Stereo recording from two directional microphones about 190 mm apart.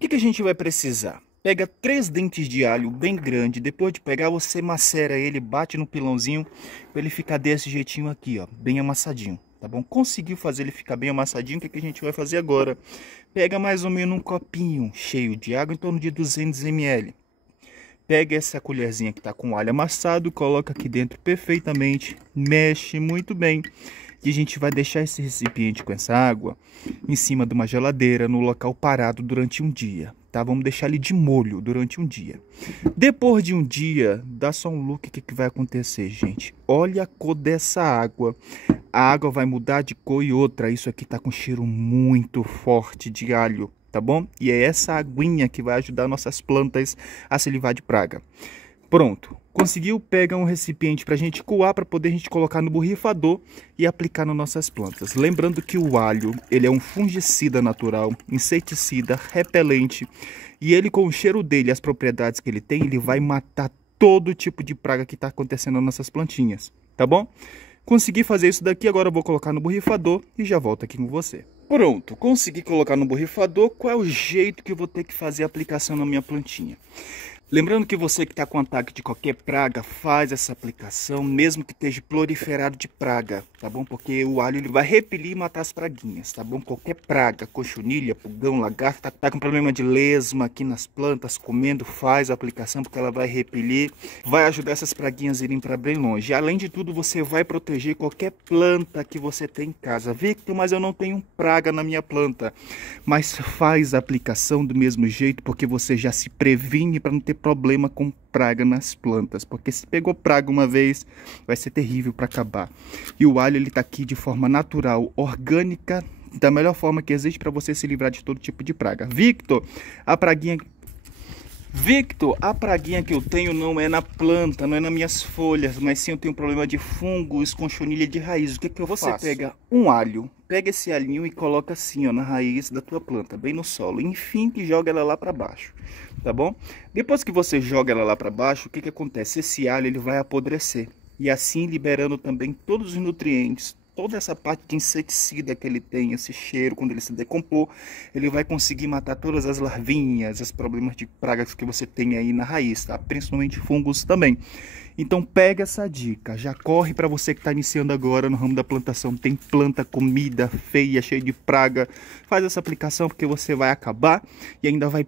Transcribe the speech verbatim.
que, que a gente vai precisar? Pega três dentes de alho bem grande. Depois de pegar, você macera ele, bate no pilãozinho para ele ficar desse jeitinho aqui, ó, bem amassadinho, tá bom? Conseguiu fazer ele ficar bem amassadinho, o que, que a gente vai fazer agora? Pega mais ou menos um copinho cheio de água, em torno de duzentos mililitros. Pega essa colherzinha que tá com o alho amassado, coloca aqui dentro perfeitamente, mexe muito bem. E a gente vai deixar esse recipiente com essa água em cima de uma geladeira, no local parado durante um dia, tá? Vamos deixar ele de molho durante um dia. Depois de um dia, dá só um look, o que, que vai acontecer, gente? Olha a cor dessa água. A água vai mudar de cor e outra. Isso aqui tá com cheiro muito forte de alho, tá bom? E é essa aguinha que vai ajudar nossas plantas a se livrar de praga. Pronto. Conseguiu? Pega um recipiente para a gente coar, para poder a gente colocar no borrifador e aplicar nas nossas plantas. Lembrando que o alho, ele é um fungicida natural, inseticida, repelente. E ele, com o cheiro dele, as propriedades que ele tem, ele vai matar todo tipo de praga que está acontecendo nas nossas plantinhas, tá bom? Consegui fazer isso daqui, agora eu vou colocar no borrifador e já volto aqui com você. Pronto, consegui colocar no borrifador. Qual é o jeito que eu vou ter que fazer a aplicação na minha plantinha? Lembrando que você que está com ataque de qualquer praga, faz essa aplicação, mesmo que esteja proliferado de praga, tá bom? Porque o alho ele vai repelir e matar as praguinhas, tá bom? Qualquer praga, cochonilha, pulgão, lagarto, tá, tá com problema de lesma aqui nas plantas, comendo, faz a aplicação, porque ela vai repelir, vai ajudar essas praguinhas a irem para bem longe. Além de tudo, você vai proteger qualquer planta que você tem em casa. Victor, mas eu não tenho praga na minha planta. Mas faz a aplicação do mesmo jeito, porque você já se previne para não ter problema com praga nas plantas, porque se pegou praga uma vez, vai ser terrível para acabar. E o alho, ele tá aqui de forma natural, orgânica, da melhor forma que existe para você se livrar de todo tipo de praga. Victor, a praguinha... Victor, a praguinha que eu tenho não é na planta, não é nas minhas folhas, mas sim eu tenho um problema de fungos, conchonilha de raiz. O que que eu faço? Você pega um alho, pega esse alhinho e coloca assim, ó, na raiz da tua planta, bem no solo. Enfim, que joga ela lá para baixo, tá bom? Depois que você joga ela lá para baixo, o que que acontece? Esse alho, ele vai apodrecer e assim liberando também todos os nutrientes, toda essa parte de inseticida que ele tem, esse cheiro, quando ele se decompor, ele vai conseguir matar todas as larvinhas, os problemas de pragas que você tem aí na raiz, tá? Principalmente fungos também. Então pega essa dica, já corre para você que está iniciando agora no ramo da plantação, tem planta, comida feia, cheia de praga, faz essa aplicação porque você vai acabar e ainda vai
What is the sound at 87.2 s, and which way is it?
Speech, 10° right (ahead or behind).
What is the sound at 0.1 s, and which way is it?
A man's voice, 5° right (ahead or behind).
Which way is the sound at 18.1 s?
Centre (ahead or behind).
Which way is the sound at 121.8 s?
5° right (ahead or behind).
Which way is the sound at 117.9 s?
10° right (ahead or behind).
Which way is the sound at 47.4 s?
5° right (ahead or behind).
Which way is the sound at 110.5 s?
15° right (ahead or behind).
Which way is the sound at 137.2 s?
5° right (ahead or behind).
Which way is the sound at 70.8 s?
5° right (ahead or behind).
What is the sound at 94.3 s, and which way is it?
Speech, 10° right (ahead or behind).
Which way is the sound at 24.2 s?
Centre (ahead or behind).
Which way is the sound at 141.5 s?
5° right (ahead or behind).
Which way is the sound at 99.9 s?
20° right (ahead or behind).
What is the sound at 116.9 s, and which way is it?
Speech, 5° right (ahead or behind).